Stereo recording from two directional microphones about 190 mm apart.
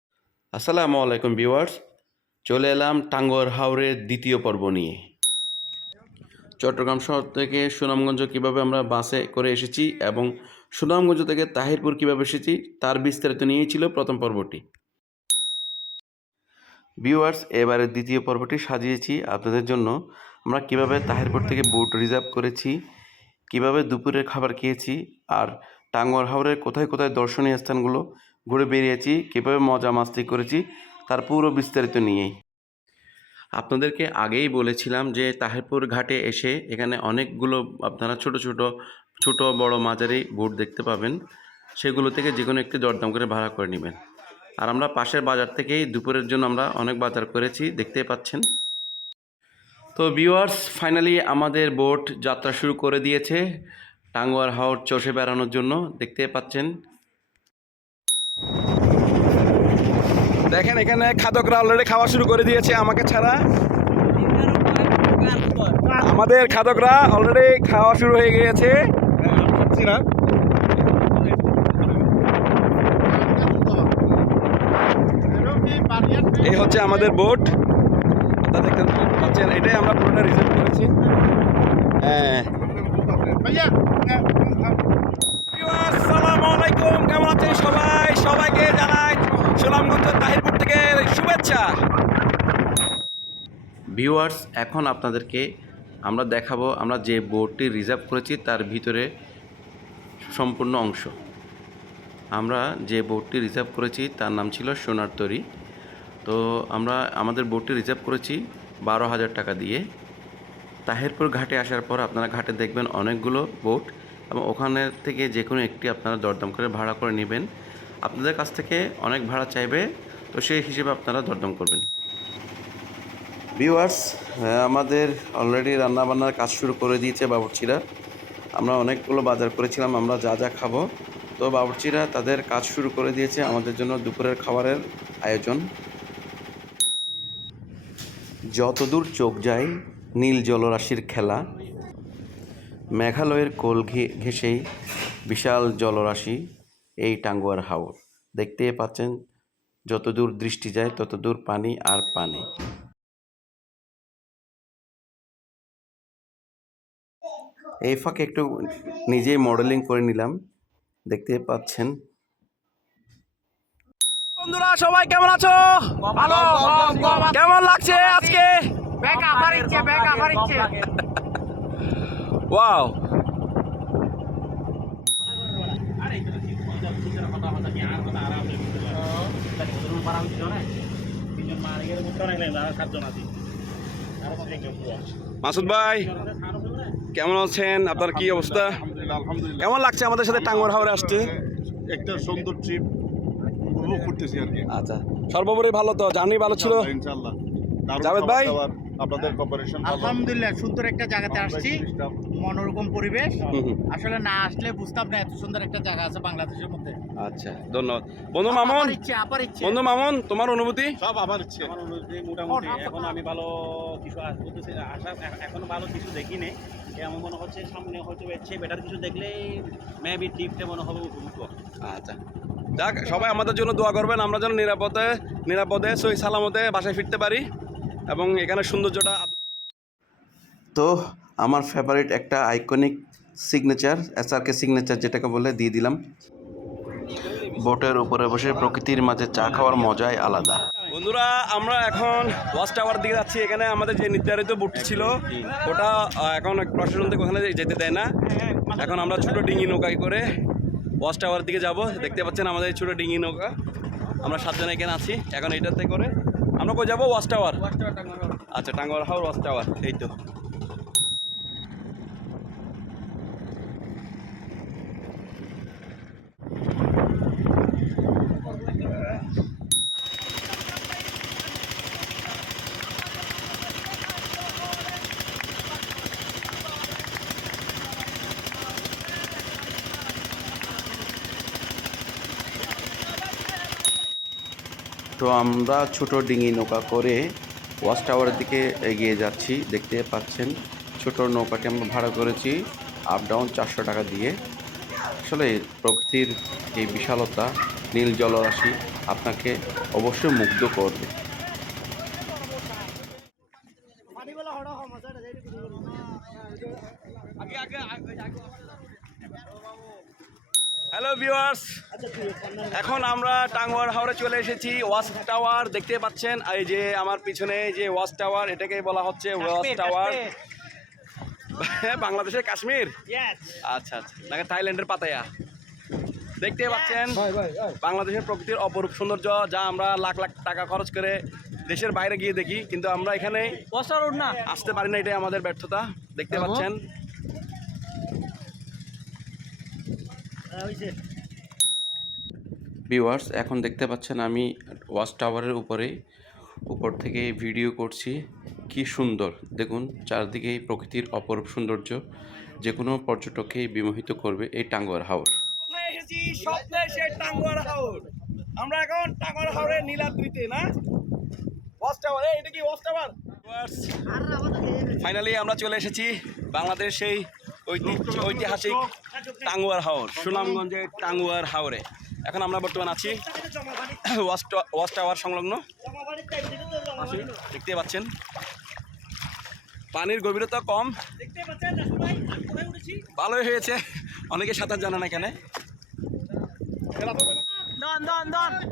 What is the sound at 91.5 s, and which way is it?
Speech, centre (ahead or behind).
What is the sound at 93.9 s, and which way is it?
Speech, 10° left (ahead or behind).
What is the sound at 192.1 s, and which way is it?
Speech, 10° left (ahead or behind).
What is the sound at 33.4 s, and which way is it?
Speech, 10° left (ahead or behind).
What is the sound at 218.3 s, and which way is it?
A man's voice, centre (ahead or behind).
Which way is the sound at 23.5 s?
5° left (ahead or behind).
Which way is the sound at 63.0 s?
20° left (ahead or behind).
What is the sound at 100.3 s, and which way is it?
Speech, 5° left (ahead or behind).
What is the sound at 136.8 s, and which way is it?
Jackhammer, centre (ahead or behind).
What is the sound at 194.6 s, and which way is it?
A man's voice, 30° right (ahead or behind).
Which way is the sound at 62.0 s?
20° left (ahead or behind).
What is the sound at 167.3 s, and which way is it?
Speech, 10° left (ahead or behind).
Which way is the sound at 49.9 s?
10° left (ahead or behind).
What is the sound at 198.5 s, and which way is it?
Speech, 15° left (ahead or behind).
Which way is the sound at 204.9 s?
30° left (ahead or behind).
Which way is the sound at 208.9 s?
15° left (ahead or behind).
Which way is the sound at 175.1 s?
Centre (ahead or behind).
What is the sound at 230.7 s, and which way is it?
Speech, 15° left (ahead or behind).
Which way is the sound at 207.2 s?
5° right (ahead or behind).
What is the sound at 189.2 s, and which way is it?
A man's voice, 15° right (ahead or behind).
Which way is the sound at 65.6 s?
15° right (ahead or behind).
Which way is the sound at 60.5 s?
20° left (ahead or behind).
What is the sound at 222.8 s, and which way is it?
A man's voice, 5° left (ahead or behind).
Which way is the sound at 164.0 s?
5° left (ahead or behind).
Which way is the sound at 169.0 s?
10° right (ahead or behind).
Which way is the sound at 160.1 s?
10° left (ahead or behind).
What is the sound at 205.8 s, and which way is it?
Speech, 30° left (ahead or behind).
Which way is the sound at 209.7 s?
5° right (ahead or behind).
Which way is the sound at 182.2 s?
35° left (ahead or behind).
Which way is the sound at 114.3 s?
10° left (ahead or behind).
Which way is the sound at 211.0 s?
25° left (ahead or behind).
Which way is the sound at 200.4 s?
Centre (ahead or behind).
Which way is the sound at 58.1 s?
Centre (ahead or behind).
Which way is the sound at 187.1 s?
Centre (ahead or behind).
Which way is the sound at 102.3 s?
5° left (ahead or behind).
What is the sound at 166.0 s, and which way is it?
Speech, 10° right (ahead or behind).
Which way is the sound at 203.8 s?
10° left (ahead or behind).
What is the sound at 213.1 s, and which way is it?
Speech, 5° right (ahead or behind).